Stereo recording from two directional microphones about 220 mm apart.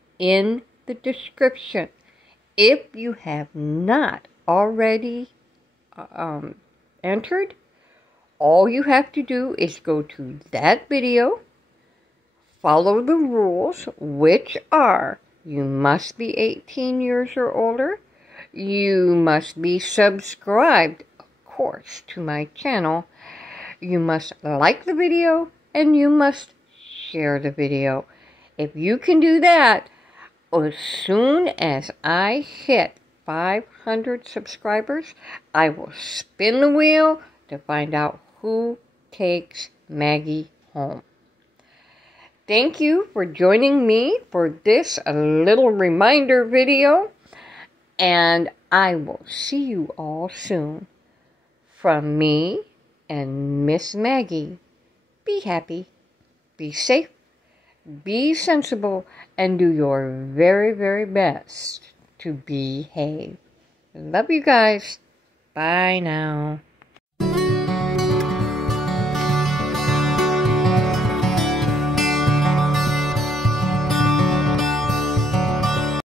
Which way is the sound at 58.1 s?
Centre (ahead or behind).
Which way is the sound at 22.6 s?
Centre (ahead or behind).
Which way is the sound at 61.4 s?
15° right (ahead or behind).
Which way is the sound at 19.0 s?
Centre (ahead or behind).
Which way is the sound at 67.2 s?
Centre (ahead or behind).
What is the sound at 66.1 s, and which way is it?
Speech, 20° right (ahead or behind).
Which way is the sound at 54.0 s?
Centre (ahead or behind).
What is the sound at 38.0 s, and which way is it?
Speech, centre (ahead or behind).